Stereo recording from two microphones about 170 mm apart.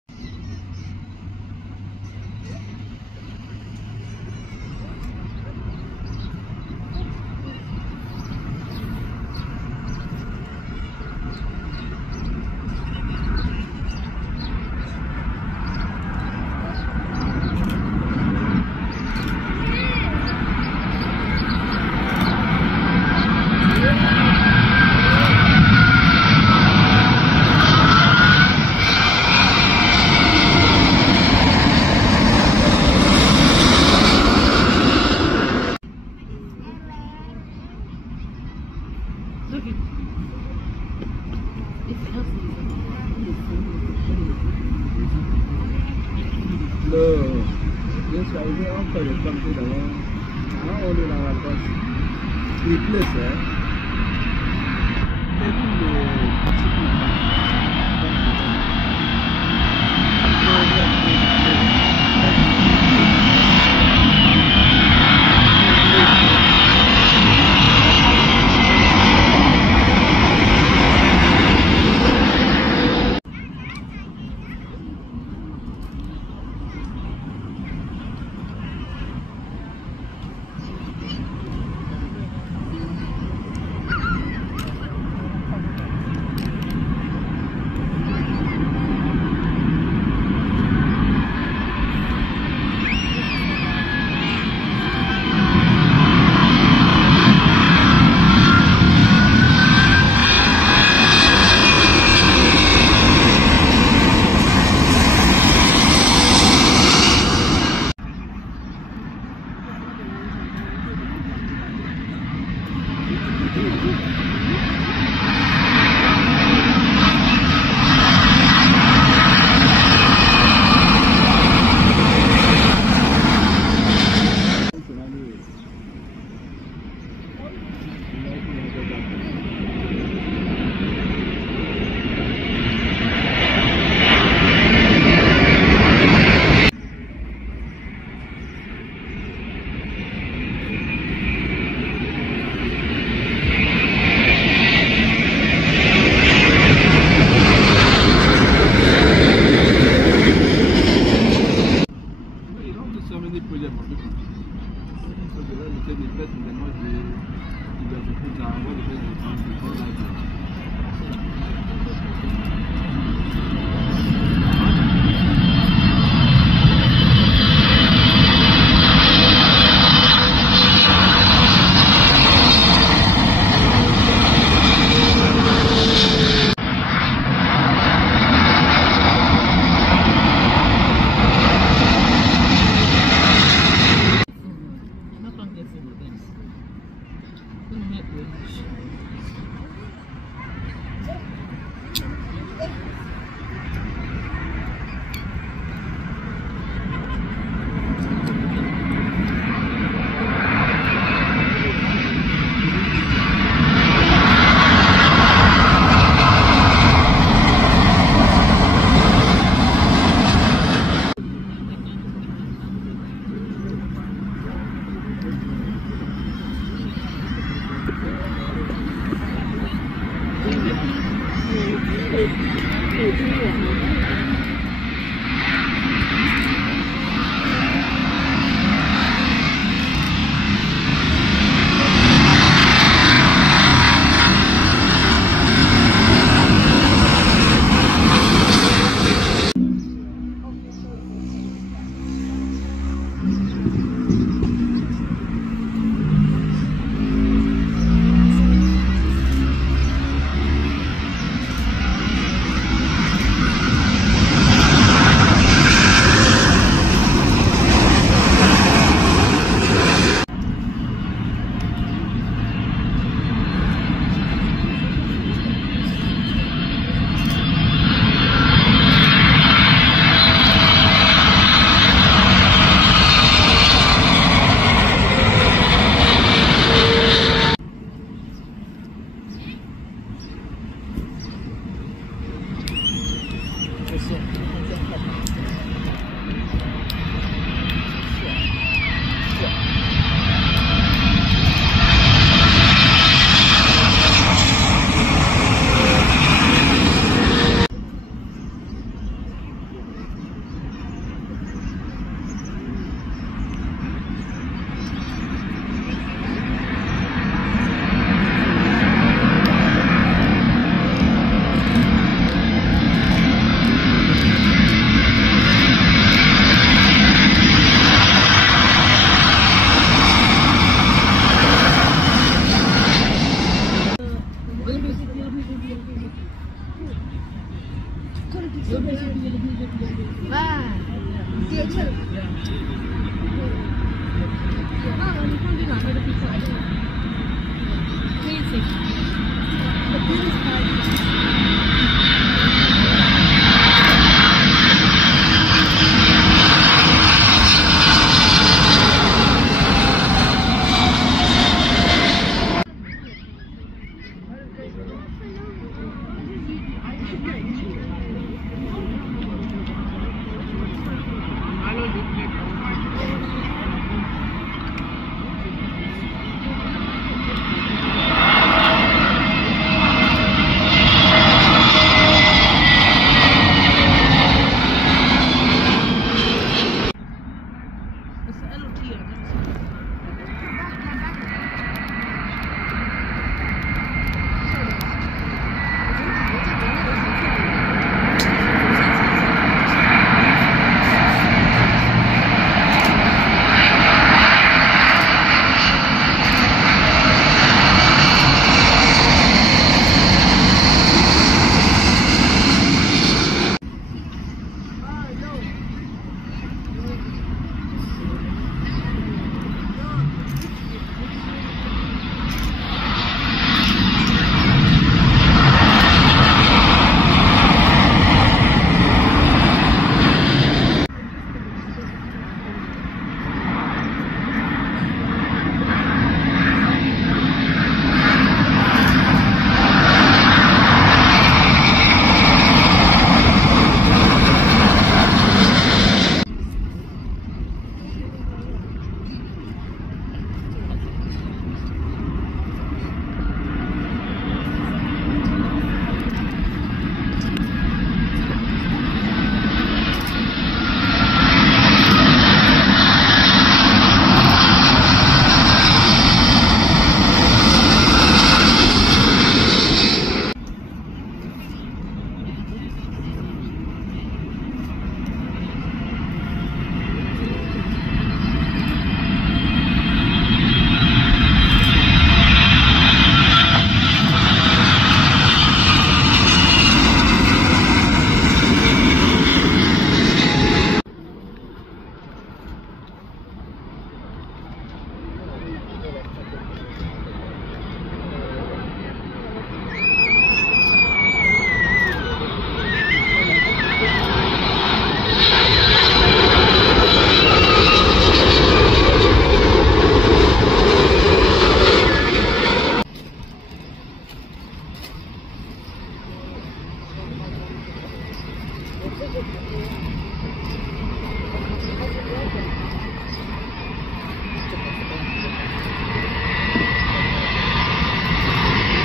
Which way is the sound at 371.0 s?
5° left (ahead or behind).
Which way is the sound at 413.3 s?
Centre (ahead or behind).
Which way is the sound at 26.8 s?
5° right (ahead or behind).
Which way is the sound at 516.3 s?
Centre (ahead or behind).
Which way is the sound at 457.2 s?
20° left (ahead or behind).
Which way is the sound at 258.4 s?
10° right (ahead or behind).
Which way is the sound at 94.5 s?
Centre (ahead or behind).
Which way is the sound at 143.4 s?
5° left (ahead or behind).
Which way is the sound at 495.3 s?
5° left (ahead or behind).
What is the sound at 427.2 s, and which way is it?
Vehicle, centre (ahead or behind).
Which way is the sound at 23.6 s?
Centre (ahead or behind).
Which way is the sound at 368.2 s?
10° left (ahead or behind).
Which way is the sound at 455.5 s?
5° right (ahead or behind).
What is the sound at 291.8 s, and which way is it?
Vehicle, centre (ahead or behind).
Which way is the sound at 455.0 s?
20° left (ahead or behind).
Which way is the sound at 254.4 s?
5° right (ahead or behind).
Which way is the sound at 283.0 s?
15° right (ahead or behind).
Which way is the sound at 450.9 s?
Centre (ahead or behind).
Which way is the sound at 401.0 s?
5° right (ahead or behind).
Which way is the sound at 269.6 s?
5° right (ahead or behind).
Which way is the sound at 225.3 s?
Centre (ahead or behind).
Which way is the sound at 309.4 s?
5° right (ahead or behind).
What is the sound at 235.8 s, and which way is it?
Vehicle, 10° right (ahead or behind).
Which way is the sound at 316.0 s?
Centre (ahead or behind).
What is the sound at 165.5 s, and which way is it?
Vehicle, centre (ahead or behind).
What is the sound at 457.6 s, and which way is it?
Vehicle, 5° right (ahead or behind).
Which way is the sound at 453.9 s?
5° right (ahead or behind).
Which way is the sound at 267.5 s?
Centre (ahead or behind).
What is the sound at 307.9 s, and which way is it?
Vehicle, centre (ahead or behind).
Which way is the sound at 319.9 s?
10° left (ahead or behind).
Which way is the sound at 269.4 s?
20° left (ahead or behind).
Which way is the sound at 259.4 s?
10° right (ahead or behind).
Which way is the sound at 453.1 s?
20° left (ahead or behind).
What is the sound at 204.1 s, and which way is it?
Vehicle, centre (ahead or behind).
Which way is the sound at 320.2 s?
15° right (ahead or behind).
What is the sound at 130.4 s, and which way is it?
Vehicle, 5° left (ahead or behind).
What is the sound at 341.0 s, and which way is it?
Vehicle, centre (ahead or behind).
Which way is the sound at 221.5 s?
Centre (ahead or behind).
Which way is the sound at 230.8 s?
Centre (ahead or behind).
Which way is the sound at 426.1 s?
45° right (ahead or behind).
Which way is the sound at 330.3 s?
25° right (ahead or behind).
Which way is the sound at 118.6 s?
10° right (ahead or behind).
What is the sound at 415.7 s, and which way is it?
Vehicle, centre (ahead or behind).